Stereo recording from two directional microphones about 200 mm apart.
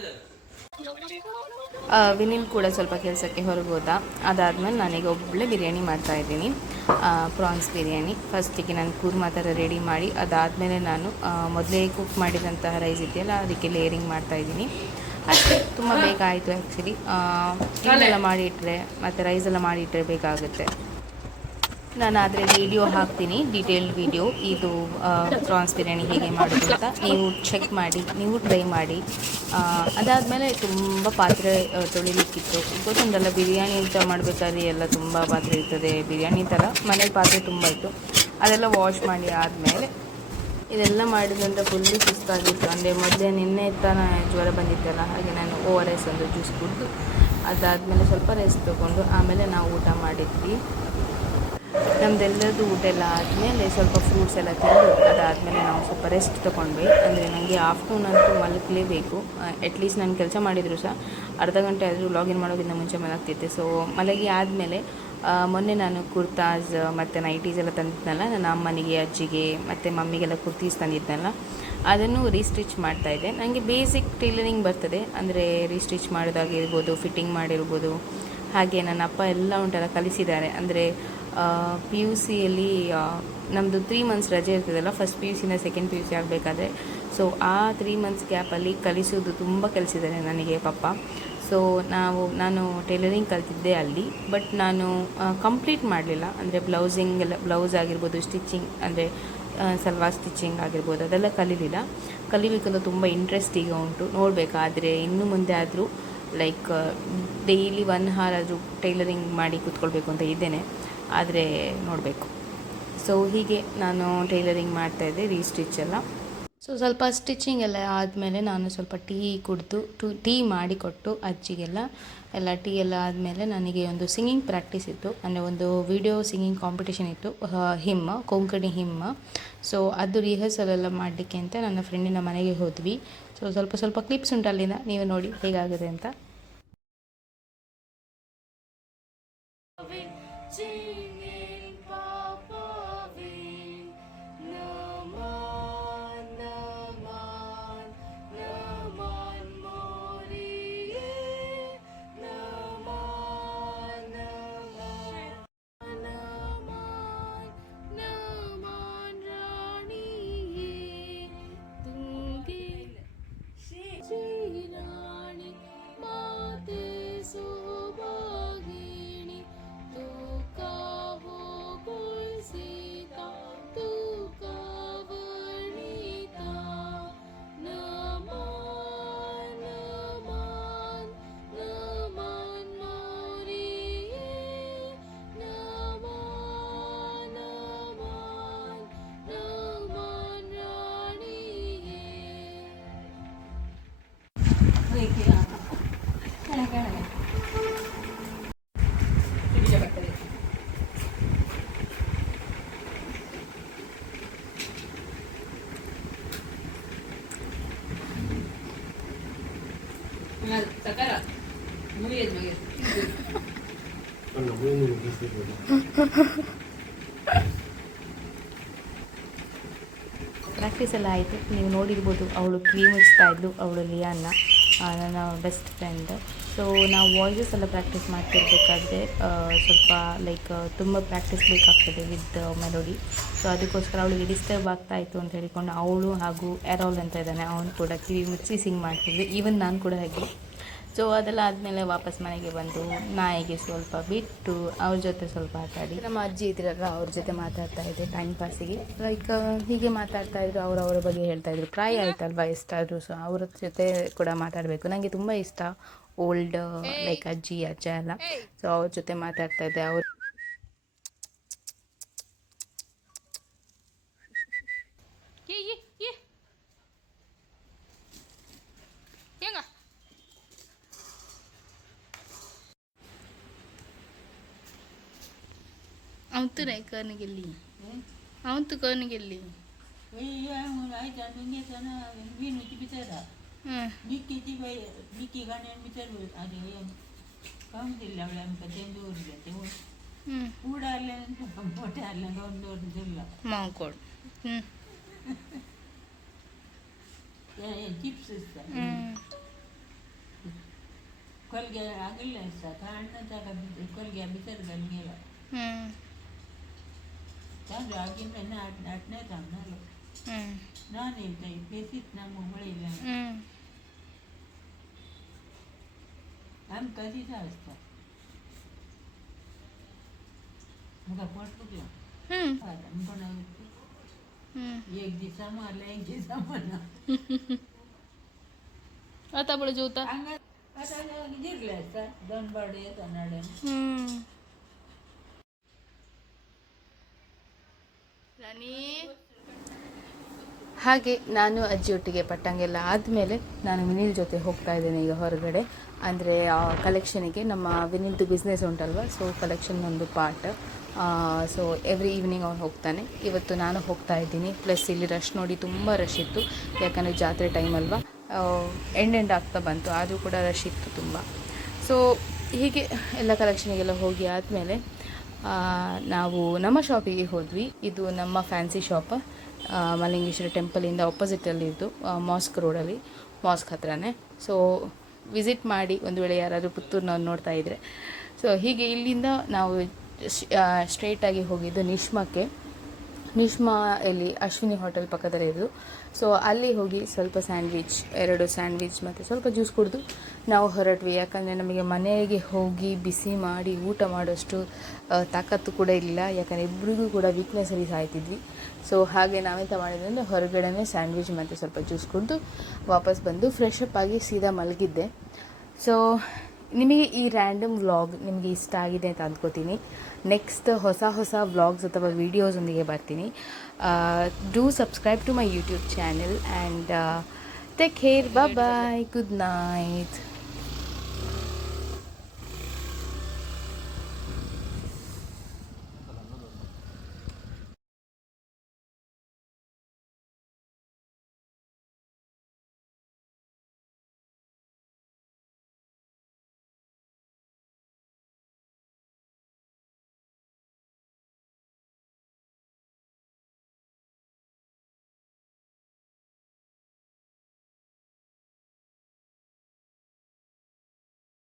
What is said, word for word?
ವಿನಿಲ್ ಕೂಡ ಸ್ವಲ್ಪ ಕೆಲಸಕ್ಕೆ ಹೊರಗೆ ಹೋದ. ಅದಾದಮೇಲೆ ನಾನೀಗ ಒಬ್ಬಳೆ ಬಿರಿಯಾನಿ ಮಾಡ್ತಾಯಿದ್ದೀನಿ, ಪ್ರಾನ್ಸ್ ಬಿರಿಯಾನಿ. ಫಸ್ಟಿಗೆ ನಾನು ಕೂರ್ಮಾ ಥರ ರೆಡಿ ಮಾಡಿ ಅದಾದಮೇಲೆ ನಾನು ಮೊದಲೇ ಕುಕ್ ಮಾಡಿದಂತಹ ರೈಸ್ ಇದೆಯಲ್ಲ ಅದಕ್ಕೆ ಲೇಯರಿಂಗ್ ಮಾಡ್ತಾಯಿದ್ದೀನಿ. ಅಷ್ಟೇ, ತುಂಬ ಬೇಗ ಆಯಿತು ಆ್ಯಕ್ಚುಲಿ. ಇದೆಲ್ಲ ಮಾಡಿಟ್ರೆ ಮತ್ತು ರೈಸ್ ಎಲ್ಲ ಮಾಡಿಟ್ರೆ ಬೇಕಾಗುತ್ತೆ. ನಾನು ಆದರೆ ವೀಡಿಯೋ ಹಾಕ್ತೀನಿ, ಡೀಟೇಲ್ಡ್ ವೀಡಿಯೋ, ಇದು ಪ್ರಾನ್ಸ್ ಬಿರಿಯಾನಿ ಹೇಗೆ ಮಾಡೋದು ಅಂತ ನೀವು ಚೆಕ್ ಮಾಡಿ, ನೀವು ಟ್ರೈ ಮಾಡಿ. ಅದಾದಮೇಲೆ ತುಂಬ ಪಾತ್ರೆ ತೊಳಿಲಿಕ್ಕಿತ್ತು. ಗೊತ್ತೊಂದಲ್ಲ, ಬಿರಿಯಾನಿ ಊಟ ಮಾಡಬೇಕಾದ್ರೆ ಎಲ್ಲ ತುಂಬ ಪಾತ್ರೆ ಇರ್ತದೆ, ಬಿರಿಯಾನಿ ಥರ ಮನೇಲಿ ಪಾತ್ರೆ ತುಂಬ ಇತ್ತು. ಅದೆಲ್ಲ ವಾಶ್ ಮಾಡಿ ಆದಮೇಲೆ ಇದೆಲ್ಲ ಮಾಡಿದಂಥ ಫುಲ್ಲು ಸುಸ್ತಾಗಿತ್ತು. ಅಂದರೆ ಮೊದಲೇ ನಿನ್ನೆ ತಾನ ಜ್ವರ ಬಂದಿತ್ತಲ್ಲ, ಹಾಗೆ ನಾನು ಓ ಆರ್ ಎಸ್ ಒಂದು ಜ್ಯೂಸ್ ಕುಡಿದು ಅದಾದಮೇಲೆ ಸ್ವಲ್ಪ ರೆಸ್ಟ್ ತೊಗೊಂಡು ಆಮೇಲೆ ನಾವು ಊಟ ಮಾಡಿದ್ವಿ. ನಮ್ಮದೆಲ್ಲದು ಊಟ ಎಲ್ಲ ಆದಮೇಲೆ ಸ್ವಲ್ಪ ಫ್ರೂಟ್ಸ್ ಎಲ್ಲ ತಿಂದು ಅದಾದಮೇಲೆ ನಾವು ಸ್ವಲ್ಪ ರೆಸ್ಟ್ ತೊಗೊಂಡ್ವಿ. ಅಂದರೆ ನನಗೆ ಆಫ್ಟರ್ನೂನ್ ಅಂತೂ ಮಲಗಲೇಬೇಕು. ಅಟ್ಲೀಸ್ಟ್ ನಾನು ಕೆಲಸ ಮಾಡಿದರೂ ಸಹ ಅರ್ಧ ಗಂಟೆ ಆದರೂ ಲಾಗಿನ್ ಮಾಡೋದಕ್ಕಿಂತ ಮುಂಚೆ ಮಲಗ್ತಿದ್ದೆ. ಸೊ ಮಲಗಿ ಆದಮೇಲೆ ಮೊನ್ನೆ ನಾನು ಕುರ್ತಾಸ್ ಮತ್ತು ನೈಟೀಸ್ ಎಲ್ಲ ತಂದಿದ್ನಲ್ಲ, ನನ್ನ ಅಮ್ಮನಿಗೆ, ಅಜ್ಜಿಗೆ ಮತ್ತು ಮಮ್ಮಿಗೆಲ್ಲ ಕುರ್ತೀಸ್ ತಂದಿದ್ನಲ್ಲ, ಅದನ್ನು ರೀಸ್ಟಿಚ್ ಮಾಡ್ತಾಯಿದ್ದೆ. ನನಗೆ ಬೇಸಿಕ್ ಟೈಲರಿಂಗ್ ಬರ್ತದೆ, ಅಂದರೆ ರೀಸ್ಟಿಚ್ ಮಾಡೋದಾಗಿರ್ಬೋದು, ಫಿಟ್ಟಿಂಗ್ ಮಾಡಿರ್ಬೋದು. ಹಾಗೆ ನನ್ನ ಅಪ್ಪ ಎಲ್ಲ ಉಂಟೆಲ್ಲ ಕಲಿಸಿದ್ದಾರೆ. ಅಂದರೆ ಪಿ ಯು ಸಿಯಲ್ಲಿ ನಮ್ಮದು ತ್ರೀ ಮಂತ್ಸ್ ರಜೆ ಇರ್ತದಲ್ಲ, first P U ಸಿಯಿಂದ second P U C ಆಗಬೇಕಾದ್ರೆ. ಸೊ ಆ ತ್ರೀ ಮಂತ್ಸ್ ಗ್ಯಾಪಲ್ಲಿ ಕಲಿಸೋದು ತುಂಬ ಕಲಿಸಿದ್ದಾರೆ ನನಗೆ ಪಪ್ಪ. ಸೊ ನಾವು ನಾನು ಟೈಲರಿಂಗ್ ಕಲ್ತಿದ್ದೆ ಅಲ್ಲಿ, ಬಟ್ ನಾನು ಕಂಪ್ಲೀಟ್ ಮಾಡಲಿಲ್ಲ. ಅಂದರೆ ಬ್ಲೌಸಿಂಗ್ ಎಲ್ಲ, ಬ್ಲೌಸ್ ಆಗಿರ್ಬೋದು, ಸ್ಟಿಚಿಂಗ್ ಅಂದರೆ ಸಲ್ವಾರ್ ಸ್ಟಿಚಿಂಗ್ ಆಗಿರ್ಬೋದು, ಅದೆಲ್ಲ ಕಲೀಲಿಲ್ಲ. ಕಲಿಬೇಕಂತ ತುಂಬ ಇಂಟ್ರೆಸ್ಟ್ ಈಗ ಉಂಟು, ನೋಡಬೇಕಾದ್ರೆ ಇನ್ನು ಮುಂದೆ ಆದರೂ ಲೈಕ್ ಡೈಲಿ ಒನ್ ಹಾರ್ ಆದರೂ ಟೈಲರಿಂಗ್ ಮಾಡಿ ಕೂತ್ಕೊಳ್ಬೇಕು ಅಂತ ಇದ್ದೇನೆ, ಆದರೆ ನೋಡಬೇಕು. ಸೊ ಹೀಗೆ ನಾನು ಟೈಲರಿಂಗ್ ಮಾಡ್ತಾಯಿದ್ದೆ, ರೀಸ್ಟಿಚ್ ಎಲ್ಲ. ಸೊ ಸ್ವಲ್ಪ ಸ್ಟಿಚಿಂಗ್ ಎಲ್ಲ ಆದಮೇಲೆ ನಾನು ಸ್ವಲ್ಪ ಟೀ ಕುಡಿದು ಟು ಟೀ ಮಾಡಿಕೊಟ್ಟು ಅಜ್ಜಿಗೆಲ್ಲ ಎಲ್ಲ ಟೀ ಎಲ್ಲ ಆದಮೇಲೆ ನನಗೆ ಒಂದು ಸಿಂಗಿಂಗ್ ಪ್ರಾಕ್ಟೀಸ್ ಇತ್ತು. ಅಂದರೆ ಒಂದು ವಿಡಿಯೋ ಸಿಂಗಿಂಗ್ ಕಾಂಪಿಟೇಷನ್ ಇತ್ತು, ಹಿಮ್ಮ ಕೊಂಕಣಿ ಹಿಮ್ಮ. ಸೊ ಅದು ರಿಹರ್ಸಲ್ ಎಲ್ಲ ಮಾಡಲಿಕ್ಕೆ ಅಂತ ನನ್ನ ಫ್ರೆಂಡಿನ ಮನೆಗೆ ಹೋದ್ವಿ. ಸೊ ಸ್ವಲ್ಪ ಸ್ವಲ್ಪ ಕ್ಲಿಪ್ಸ್ ಉಂಟು ಅಲ್ಲಿಂದ, ನೀವು ನೋಡಿ ಹೇಗಾಗಿದೆ ಅಂತ. ಪ್ರಾಕ್ಟೀಸ್ ಎಲ್ಲ ಆಯಿತು. ನೀವು ನೋಡಿರ್ಬೋದು, ಅವಳು ಕ್ರೀಮ್ ಇಡ್ತಾ ಇದ್ಲು, ಅವಳು ಲಿಯಾನ್ನ, ನನ್ನ ಬೆಸ್ಟ್ ಫ್ರೆಂಡ್. ಸೊ ನಾವು ವಾಯ್ಸಸ್ ಎಲ್ಲ ಪ್ರಾಕ್ಟೀಸ್ ಮಾಡ್ತಿರ್ಬೇಕಾದ್ರೆ ಸ್ವಲ್ಪ ಲೈಕ್ ತುಂಬ ಪ್ರಾಕ್ಟೀಸ್ ಬೇಕಾಗ್ತದೆ ವಿತ್ ಮೆಲೋಡಿ. ಸೊ ಅದಕ್ಕೋಸ್ಕರ ಅವಳಿಗೆ ಡಿಸ್ಟರ್ಬ್ ಆಗ್ತಾಯಿತ್ತು ಅಂತ ಹೇಳಿಕೊಂಡು ಅವಳು ಹಾಗೂ ಎರೋಲ್ ಅಂತ ಇದ್ದಾನೆ, ಅವನು ಕೂಡ ಕಿವಿ ಮುಚ್ಚಿ ಸಿಂಗ್ ಮಾಡ್ತಿದ್ವಿ. ಈವನ್ ನಾನು ಕೂಡ ಹಾಗೆ. ಸೊ ಅದೆಲ್ಲ ಆದಮೇಲೆ ವಾಪಸ್ ಮನೆಗೆ ಬಂದು ನಾಯಿಗೆ ಸ್ವಲ್ಪ ಬಿಟ್ಟು ಅವ್ರ ಜೊತೆ ಸ್ವಲ್ಪ ಆಟಾಡಿ, ನಮ್ಮ ಅಜ್ಜಿ ಇದ್ರಲ್ಲ ಅವ್ರ ಜೊತೆ ಮಾತಾಡ್ತಾ ಇದ್ದೆ ಟೈಮ್ ಪಾಸಿಗೆ. ಲೈಕ್ ಹೀಗೆ ಮಾತಾಡ್ತಾ ಇದ್ರು, ಅವ್ರು ಅವರ ಬಗ್ಗೆ ಹೇಳ್ತಾ ಇದ್ರು. ಪ್ರಾಯ ಆಯ್ತಲ್ವ ಎಷ್ಟಾದರೂ, ಸೊ ಅವ್ರ ಜೊತೆ ಕೂಡ ಮಾತಾಡಬೇಕು. ನನಗೆ ತುಂಬ ಇಷ್ಟ ಓಲ್ಡ್ ಲೈಕ್ ಅಜ್ಜಿ ಅಜ್ಜ ಎಲ್ಲ. ಸೊ ಅವ್ರ ಜೊತೆ ಮಾತಾಡ್ತಾ ಇದ್ದೆ. ಅವ್ರು ಅವತ್ತು ರೈ ಕರ್ನಿಗೆಲ್ಲಿ ಅವತ್ತು ಕರ್ನಿಗೆಲ್ಲಿ ಮಾಂಕೋಡ್ ಚಿಪ್ಸ್ ಕೊಲ್ಗೆ ಆಗಿಲ್ಲ ಇಷ್ಟ ಅಣ್ಣ ಕೊಲ್ಗೆ ಬಿಸರು ಗಂಗೆಲ್ಲ ನಾನು ಆಗಿನ ಅಟ್ನೇ ತಂದಲ್ಲ ನಾನು ಇದ್ದೆ ಬೇಸಿತ್ತು ನಮ್ಮ ಮಗಳಿಲ್ಲ आम कधी असतात मग आपण कुठला हम्म पण एक दिवसा मारला एक दिवसा म्हणा आता बळ जोता आता जिरले असतात दोन बडे कनाडे हम्म ರಾಣಿ ಹಾಗೆ ನಾನು ಅಜ್ಜಿಯೊಟ್ಟಿಗೆ ಪಟ್ಟಂಗೆಲ್ಲ ಆದಮೇಲೆ ನಾನು ವಿನಿಲ್ ಜೊತೆ ಹೋಗ್ತಾ ಇದ್ದೇನೆ ಈಗ ಹೊರಗಡೆ. ಅಂದರೆ ಕಲೆಕ್ಷನಿಗೆ ನಮ್ಮ ವಿನಿಲ್ದು ಬಿಸ್ನೆಸ್ ಉಂಟಲ್ವ, ಸೊ ಕಲೆಕ್ಷನ್ ಒಂದು ಪಾರ್ಟ್. ಸೊ ಎವ್ರಿ ಈವ್ನಿಂಗ್ ಅವ್ನು ಹೋಗ್ತಾನೆ. ಇವತ್ತು ನಾನು ಹೋಗ್ತಾ ಇದ್ದೀನಿ. ಪ್ಲಸ್ ಇಲ್ಲಿ ರಶ್ ನೋಡಿ ತುಂಬ ರಶ್ ಇತ್ತು, ಯಾಕಂದರೆ ಜಾತ್ರೆ ಟೈಮ್ ಅಲ್ವಾ, ಎಂಡ್ ಎಂಡ್ ಆಗ್ತಾ ಬಂತು, ಆದರೂ ಕೂಡ ರಶ್ ಇತ್ತು ತುಂಬ. ಸೊ ಹೀಗೆ ಎಲ್ಲ ಕಲೆಕ್ಷನಿಗೆಲ್ಲ ಹೋಗಿ ಆದಮೇಲೆ ನಾವು ನಮ್ಮ ಶಾಪಿಗೆ ಹೋದ್ವಿ. ಇದು ನಮ್ಮ ಫ್ಯಾನ್ಸಿ ಶಾಪ್, ಮಲ್ಲಿಂಗೇಶ್ವರ ಟೆಂಪಲಿಂದ ಆಪೋಸಿಟಲ್ಲಿದ್ದು ಮಾಸ್ಕ್ ರೋಡಲ್ಲಿ, ಮಾಸ್ಕ್ ಹತ್ರನೇ. ಸೊ ವಿಸಿಟ್ ಮಾಡಿ ಒಂದು ವೇಳೆ ಯಾರಾದರೂ ಪುತ್ತೂರಿನವ್ರು ನೋಡ್ತಾ ಇದ್ದರೆ. ಸೊ ಹೀಗೆ ಇಲ್ಲಿಂದ ನಾವು ಸ್ಟ್ರೇಟಾಗಿ ಹೋಗಿದ್ದು ನಿಶ್ಮಾಕ್ಕೆ. ನಿಶ್ಮಾ ಇಲ್ಲಿ ಅಶ್ವಿನಿ ಹೋಟೆಲ್ ಪಕ್ಕದಲ್ಲಿದ್ದು. ಸೊ ಅಲ್ಲಿ ಹೋಗಿ ಸ್ವಲ್ಪ ಸ್ಯಾಂಡ್ವಿಚ್, ಎರಡು ಸ್ಯಾಂಡ್ವಿಚ್ ಮತ್ತು ಸ್ವಲ್ಪ ಜ್ಯೂಸ್ ಕುಡಿದು ನಾವು ಹೊರಟ್ವಿ. ಯಾಕಂದರೆ ನಮಗೆ ಮನೆಗೆ ಹೋಗಿ ಬಿಸಿ ಮಾಡಿ ಊಟ ಮಾಡೋಷ್ಟು ತಾಕತ್ತು ಕೂಡ ಇಲ್ಲ, ಯಾಕಂದರೆ ಇಬ್ಬರಿಗೂ ಕೂಡ ವೀಕ್ನೆಸ್ಸಲ್ಲಿ ಸಾಯ್ತಿದ್ವಿ. ಸೊ ಹಾಗೆ ನಾವೆಂತ ಮಾಡಿದ್ವಿ ಅಂದರೆ ಹೊರಗಡೆನೇ ಸ್ಯಾಂಡ್ವಿಚ್ ಮತ್ತು ಸ್ವಲ್ಪ ಜ್ಯೂಸ್ ಕುಡಿದು ವಾಪಸ್ ಬಂದು ಫ್ರೆಶ್ ಅಪ್ ಆಗಿ ಸೀದಾ ಮಲಗಿದ್ದೆ. ಸೊ ನಿಮಗೆ ಈ ರ್ಯಾಂಡಮ್ ವ್ಲಾಗ್ ನಿಮಗೆ ಇಷ್ಟ ಆಗಿದೆ ಅಂತ ಅಂದ್ಕೋತೀನಿ. ನೆಕ್ಸ್ಟ್ ಹೊಸ ಹೊಸ ವ್ಲಾಗ್ಸ್ ಅಥವಾ ವೀಡಿಯೋಸೊಂದಿಗೆ ಬರ್ತೀನಿ. Do subscribe to my YouTube channel and take care. Bye bye, good night.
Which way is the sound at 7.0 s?
5° right (ahead or behind).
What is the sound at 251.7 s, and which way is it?
Speech, 5° left (ahead or behind).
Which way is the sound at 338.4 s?
Centre (ahead or behind).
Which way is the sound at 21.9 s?
10° right (ahead or behind).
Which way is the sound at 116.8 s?
Centre (ahead or behind).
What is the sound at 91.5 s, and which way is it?
A woman's voice, 5° right (ahead or behind).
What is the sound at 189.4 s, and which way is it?
Music, 25° left (ahead or behind).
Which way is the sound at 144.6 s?
10° right (ahead or behind).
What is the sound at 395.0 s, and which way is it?
A woman's voice, centre (ahead or behind).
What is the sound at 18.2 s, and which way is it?
A woman's voice, 5° right (ahead or behind).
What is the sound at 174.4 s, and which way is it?
Music, 25° left (ahead or behind).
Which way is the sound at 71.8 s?
5° right (ahead or behind).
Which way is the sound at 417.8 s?
5° left (ahead or behind).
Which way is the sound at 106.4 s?
5° right (ahead or behind).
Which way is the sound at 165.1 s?
25° left (ahead or behind).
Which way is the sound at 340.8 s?
Centre (ahead or behind).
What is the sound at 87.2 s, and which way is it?
Speech, 5° right (ahead or behind).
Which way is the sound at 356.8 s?
Centre (ahead or behind).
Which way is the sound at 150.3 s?
10° right (ahead or behind).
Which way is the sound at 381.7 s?
10° left (ahead or behind).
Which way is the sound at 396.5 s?
15° left (ahead or behind).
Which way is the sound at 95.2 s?
5° right (ahead or behind).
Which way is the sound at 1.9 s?
10° right (ahead or behind).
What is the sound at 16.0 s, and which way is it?
A woman's voice, 5° right (ahead or behind).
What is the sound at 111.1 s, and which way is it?
A woman's voice, 5° right (ahead or behind).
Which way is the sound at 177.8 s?
25° left (ahead or behind).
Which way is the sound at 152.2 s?
10° right (ahead or behind).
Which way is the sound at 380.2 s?
Centre (ahead or behind).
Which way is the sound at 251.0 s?
5° right (ahead or behind).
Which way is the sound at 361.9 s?
Centre (ahead or behind).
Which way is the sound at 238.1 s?
5° right (ahead or behind).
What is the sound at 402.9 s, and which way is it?
A woman's voice, 15° left (ahead or behind).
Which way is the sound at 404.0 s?
15° left (ahead or behind).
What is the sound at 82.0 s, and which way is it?
Speech, 10° right (ahead or behind).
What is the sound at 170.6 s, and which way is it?
Music, 25° left (ahead or behind).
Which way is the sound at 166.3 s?
25° left (ahead or behind).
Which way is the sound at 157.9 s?
40° left (ahead or behind).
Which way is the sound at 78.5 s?
5° right (ahead or behind).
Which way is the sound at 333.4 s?
10° left (ahead or behind).